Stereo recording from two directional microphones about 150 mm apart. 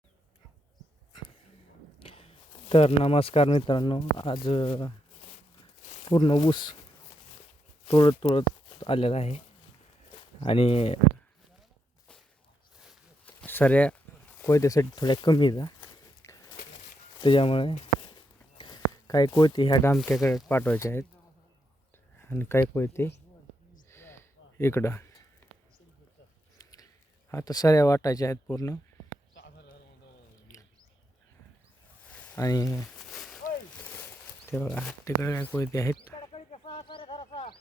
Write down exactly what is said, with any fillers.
तर नमस्कार मित्रांनो, आज पूर्ण ऊस तोडत तोडत आलेला आहे आणि सऱ्या कोयत्यासाठी थोड्या कमी आहेत, त्याच्यामुळे काही कोयते ह्या डामक्याकडे पाठवायचे आहेत आणि काही कोयते इकडं. आता सऱ्या वाटायच्या आहेत पूर्ण आणि ते बघा तिकडे काय कोयते आहेत.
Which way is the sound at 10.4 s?
40° left (ahead or behind).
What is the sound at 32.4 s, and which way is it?
Speech, 25° left (ahead or behind).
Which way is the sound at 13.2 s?
10° left (ahead or behind).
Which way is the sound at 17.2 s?
35° left (ahead or behind).